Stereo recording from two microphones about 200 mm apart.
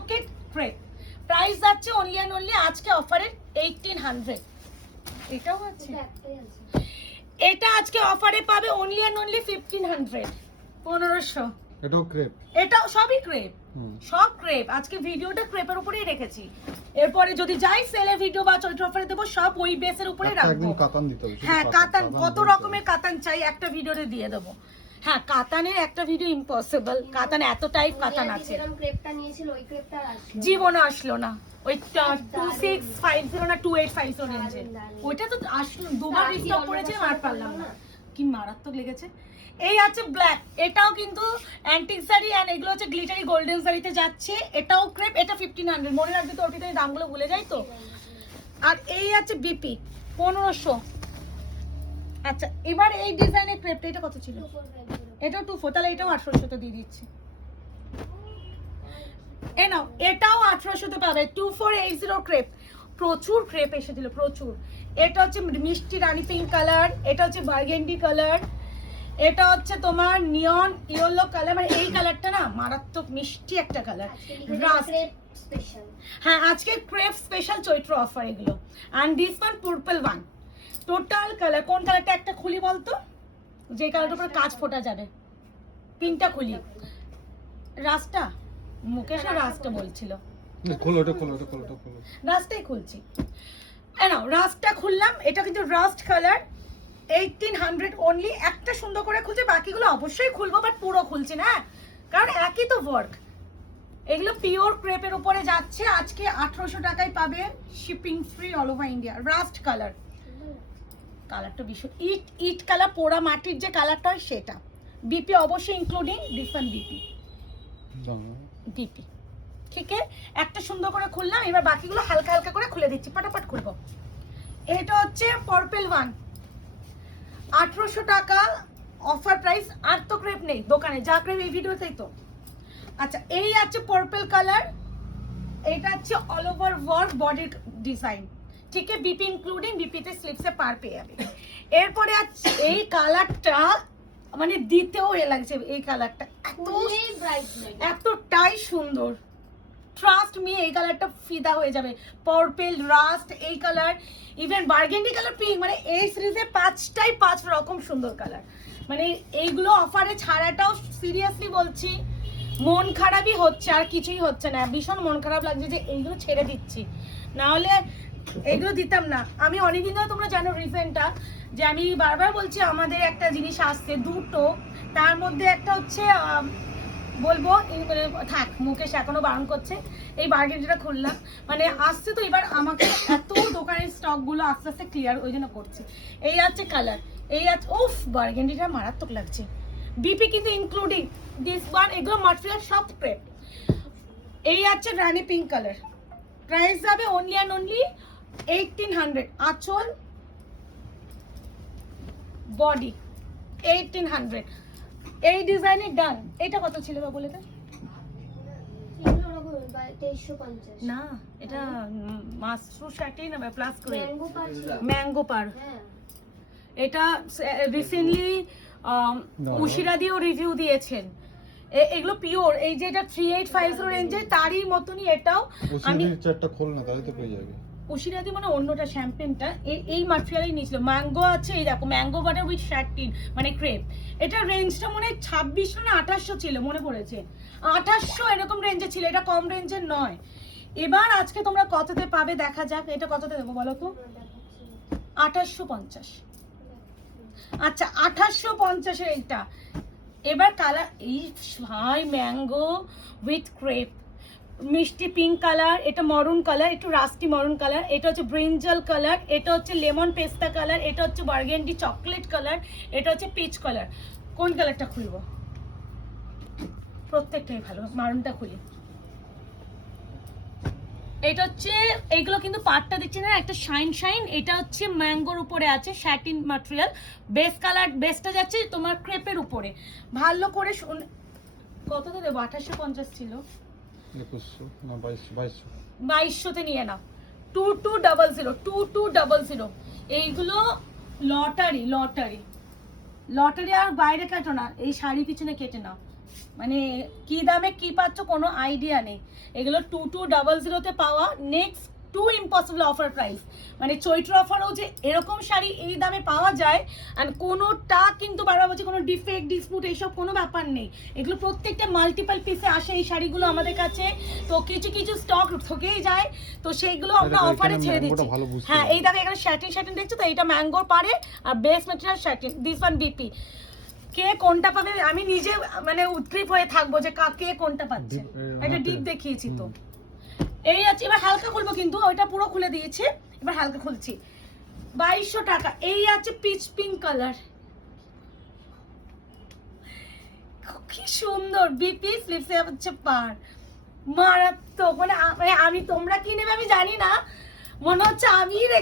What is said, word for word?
Crepe price যাচ্ছে only and only আজকে অফারের এইটিন হান্ড্রেড। এটাও আছে, এটা আজকে অফারে পাবে only and only fifteen hundred, পনেরোশো। এটাও ক্রেপ, এটাও সবই ক্রেপ, সব ক্রেপ। আজকে ভিডিওটা ক্রেপের উপরেই রেখেছি, এরপরে যদি যাই সেলে ভিডিও বা চৈত্র অফারে দেবো সব ওই বেসের উপরেই রাখবো। কাতান দিতে হবে, হ্যাঁ কাতান, কত রকমের কাতান চাই একটা ভিডিওতে দিয়ে দেবো। হ্যাঁ কাতানের একটা ভিডিও ইম্পসিবল, কাতান এত টাইপ কাতান আছে। ক্রেপটা নিয়েছিল ওই ক্রেপটা আসলো, জীবনে আসলো না। ওই টু সিক্স ফাইভ জিরো না টু এইট ফাইভ জিরো রেঞ্জে ওইটা তো আসলো, দুবার রিস্টক করেছে, আর পারলাম না, কি মারাত্মক লেগেছে। এই আছে ব্ল্যাক, এটাও কিন্তু অ্যান্টিক শাড়ি এন্ড এগুলো হচ্ছে গ্লিটারি গোল্ডেন শাড়িতে যাচ্ছে, এটাও ক্রেপ, এটা ফিফটিন হান্ড্রেড। মনে রাখবি তো, ওটিতে দামগুলো ভুলে যাই তো। আর এই আছে বিপি পনেরোশো। আচ্ছা এবার এই ডিজাইনের ক্রেপটা এটা কত ছিল? এটাও টু ফোর, তাহলে এটাও আঠারোশো তে দিয়ে দিচ্ছি। এ নাও, এটাও আঠারোশো তে পাবে, two four eight zero crepe. প্রচুর ক্রেপ এসেছিল, প্রচুর। এটা হচ্ছে মিষ্টি রানী পিঙ্ক কালার, এটা হচ্ছে বার্গেন্ডি কালার, এটা হচ্ছে তোমার নিয়ন ইয়েলো কালার, মানে এই কালারটা না মারাত্মক মিষ্টি একটা কালার। হ্যাঁ আজকে ক্রেপ স্পেশাল চৈত্র অফার এগুলো। And this one purple one, total colour. কোন কালারটা একটা খুলি বলতো, যে কালারটার উপরে কাজ ফোটা যাবে, পিঙ্কটা খুলি। রাস্তা মুকেশ না রাস্তা বলছিল, খোলো ওটা, খোলো ওটা, খোলো ওটা, খোলো। রাস্তাই খুলছি, এ নাও রাস্তা খুললাম। এটা কিন্তু rushed colour, eighteen hundred only. একটা সুন্দর করে খুলছে, বাকিগুলো অবশ্যই খুলবো বাট পুরো খুলছি না, কারণ একই তো ওয়ার্ক। এগুলো পিওর ক্রেপের উপরে যাচ্ছে, আজকে আঠারোশো টাকায় পাবে, shipping free all over India. Rushed colour, কালারটা ভীষণ ইট ইট কালার, পোড়া মাটির যে কালারটা হয় সেটা। বিপি অবশ্যই ইনক্লুডিং ডিফারেন্ট বিপি বিপি ঠিক আছে। একটা সুন্দর করে খুললাম, এবার বাকিগুলো হালকা হালকা করে খুলে দিচ্ছি, পাটাপাট খুলবো। এটা হচ্ছে পার্পল ওয়ান, আঠারোশো টাকা অফার প্রাইস। আর তো ক্রেপ নেই দোকানে, যা ক্রেপ এই ভিডিওতেই তো। আচ্ছা এই আছে পার্পল কালার, এটা হচ্ছে অল ওভার ওয়ার্ক বডির ডিজাইন, ঠিক আছে, বিপি ইনক্লুডিং, বিপিতে স্লিপসে পার পেয়ে যাবে। এরপরে আছে এই কালারটা, মানে দিতেও এ লাগছে, এই কালারটা এত এতটাই সুন্দর, ট্রাস্ট মি এই কালারটা ফিদা হয়ে যাবে। পার্পল, রাস্ট, এই colour, even burgundy colour, pink, মানে এই সিরিজে পাঁচটাই পাঁচ রকম সুন্দর কালার। মানে এইগুলো অফারে ছাড়াটাও সিরিয়াসলি বলছি মন খারাপই হচ্ছে, আর কিছুই হচ্ছে না। ভীষণ মন খারাপ লাগছে যে এইগুলো ছেড়ে দিচ্ছি, না হলে এগুলো দিতাম না। আমি অনেকদিন ধরে, তোমরা জানো রিসেন্টটা, যে আমি বারবার বলছি আমাদের একটা জিনিস আসছে দুটো, তার মধ্যে একটা হচ্ছে বলবো থাক, মুকেশ এখনো বারণ করছে, এই বার্গেন্ডিটা খুললাম, মানে আসছে তো এবার আমাকে এত দোকানের স্টকগুলো আস্তে আস্তে ক্লিয়ার ওই জন্য করছি। এই আছে কালার, এই আছে, উফ বার্গেন্ডিটা মারাত্মক লাগছে। বিপি কিন্তু ইনক্লুডিং দিস ওয়ান, এগুলো মাটেরিয়াল সব ক্রেপ। এই আছে রানী পিঙ্ক কালার, প্রাইস যাবে only and only eighteen hundred. আঁচল বডি এইটিন হান্ড্রেড। এই ডিজাইনের ডান। এটা কত ছিল বা বলে তো? না এটা মাশরু শাটি না প্লাস করে ম্যাঙ্গো পার। এটা রিসেন্টলি উশিরা দিয়েও রিভিউ দিয়েছেন। এগুলো পিওর। এই যে এটা থ্রি এইট ফাইভ জিরো রেঞ্জের তারই মতনই এটাও। আমি চারটা খোল না তাহলে তো পেয়ে যাবে। উশিরা দি মানে অন্যটা শ্যাম্পেনটা এই এই ম্যাটেরিয়ালই নিয়েছিল। ম্যাঙ্গো আছে, এই দেখো ম্যাঙ্গো বাটার উইথ শার্টিন মানে ক্রেপ। এটা রেঞ্জটা মনে হয় ছাব্বিশশো না আঠাশশো ছিল, মনে পড়েছে আঠাশশো এরকম রেঞ্জে ছিল। এটা কম রেঞ্জের নয়। এবার আজকে তোমরা কততে পাবে দেখা যাক। এটা কততে দেবো বলো তো? আঠাশশো পঞ্চাশ। আচ্ছা আঠাশশো পঞ্চাশের এইটা। এবার কালার এই ভাই ম্যাঙ্গো উইথ ক্রেপ, মিষ্টি পিঙ্ক কালার, এটা মরুন কালার, একটু রাস্টি মরুন কালার, এটা হচ্ছে ব্রিঞ্জাল কালার, এটা হচ্ছে লেমন পেস্তা কালার, এটা হচ্ছে বার্গেন্ডি চকলেট কালার, এটা হচ্ছে পিচ কালার। কোন কালারটা খুলবো? প্রত্যেকটাই ভালো। মারুনটা খুলি। এটা হচ্ছে এইগুলো কিন্তু পাটটা দেখছি না একটা শাইন শাইন। এটা হচ্ছে ম্যাঙ্গোর উপরে আছে স্যাটিন ম্যাটেরিয়াল। বেস কালার বেসটা যাচ্ছে তোমার ক্রেপের উপরে। ভালো করে কততে দেবো? আঠাশশো পঞ্চাশ ছিল, বাইশশোতে নিয়ে নাও। Two two double zero two two double zero. এইগুলো লটারি লটারি লটারি। আর বাইরে কাটো না, এই শাড়ি পিছনে কেটে নাও। মানে কি দামে কি পাচ্ছ কোনো আইডিয়া নেই। এগুলো টু টু ডাবল জিরোতে পাওয়া। Next to impossible offer price. মানে চৈত্র অফারও যে এরকম শাড়ি এই দামে পাওয়া যায় আর কোনোটা কিন্তু বারবার বলছে কোনো ডিফেক্ট ডিসপুট এইসব কোনো ব্যাপার নেই। এগুলো প্রত্যেকটা মাল্টিপল পিসে আসে এই শাড়িগুলো আমাদের কাছে। তো কিছু কিছু স্টক থেকেই যায়, তো সেইগুলো আমরা অফারে ছেড়ে দিচ্ছি। হ্যাঁ এই দেখো এখানে শ্যাটিন শ্যাটিন দেখছো তো, এইটা ম্যাঙ্গোর পারে আর base material শ্যাটিন। This one BP. কে কোনটা পাবে আমি নিজে মানে উদ্গ্রীব হয়ে থাকবো যে কে কোনটা পাচ্ছে। এটা ডিপ দেখিয়েছি তো। এই আছে। এবার হালকা খুলবো কিন্তু ওইটা পুরো খুলে দিয়েছে। এবার হালকা খুলছি। বাইশশো টাকা। এই আছে পিচ পিঙ্ক কালার, কি সুন্দর। বিপি স্লিপসে হচ্ছে পার, মারাত্মক। মানে আমি তোমরা কি নেবে আমি জানি না, মনে হচ্ছে আমি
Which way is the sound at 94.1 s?
20° left (ahead or behind).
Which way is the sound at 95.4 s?
40° left (ahead or behind).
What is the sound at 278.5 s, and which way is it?
A woman's voice, 5° left (ahead or behind).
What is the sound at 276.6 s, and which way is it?
Speech, 40° left (ahead or behind).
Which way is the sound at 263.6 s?
10° left (ahead or behind).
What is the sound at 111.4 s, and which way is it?
A woman's voice, 20° left (ahead or behind).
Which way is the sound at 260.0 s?
5° left (ahead or behind).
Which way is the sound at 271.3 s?
5° left (ahead or behind).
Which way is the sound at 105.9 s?
5° left (ahead or behind).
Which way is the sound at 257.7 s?
5° left (ahead or behind).